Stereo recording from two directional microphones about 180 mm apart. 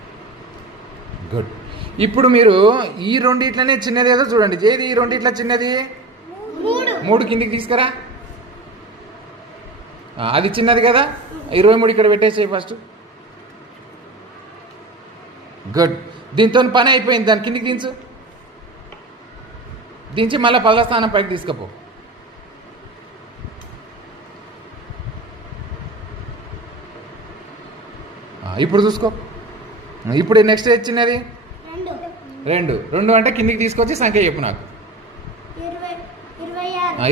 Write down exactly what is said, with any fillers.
Good. ఇప్పుడు మీరు ఈ రెండిట్లనే చిన్నది ఏదో చూడండి. ఏది ఈ రెండిట్ల చిన్నది? మూడు కిందికి తీసుకురా. అది చిన్నది కదా, ఇరవై మూడు ఇక్కడ పెట్టేసేయి ఫస్ట్. గుడ్. దీంతో పని అయిపోయింది. దాని కిందికి దించు. దించి మళ్ళీ పదవ స్థానం పైకి తీసుకుపో. ఇప్పుడు చూసుకో. ఇప్పుడు నెక్స్ట్ ఏది చిన్నది? రెండు. రెండు అంటే కిందికి తీసుకొచ్చి సంఖ్య చెప్పు నాకు.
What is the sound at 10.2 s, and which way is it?
A man's voice, 30° right (ahead or behind).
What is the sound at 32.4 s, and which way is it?
Speech, 35° right (ahead or behind).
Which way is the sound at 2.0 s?
30° right (ahead or behind).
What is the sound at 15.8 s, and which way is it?
A man's voice, 20° right (ahead or behind).